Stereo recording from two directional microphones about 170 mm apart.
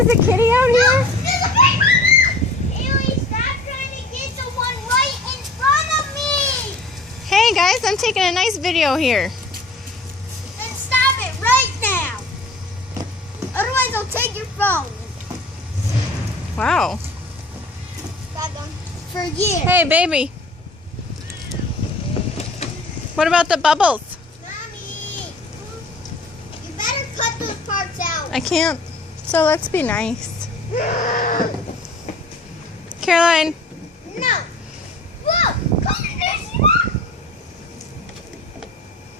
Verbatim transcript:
There's a kitty out here? Haley, stop trying to get the one right in front of me! Hey guys, I'm taking a nice video here. Then stop it right now! Otherwise I'll take your phone. Wow. Got them for you. Hey baby. What about the bubbles? Mommy, you better cut those parts out. I can't. So let's be nice. Caroline. No. Whoa.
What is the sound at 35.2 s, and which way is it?
Children playing, 35° left (ahead or behind).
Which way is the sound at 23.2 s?
5° right (ahead or behind).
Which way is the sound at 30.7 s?
50° left (ahead or behind).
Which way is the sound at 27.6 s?
50° left (ahead or behind).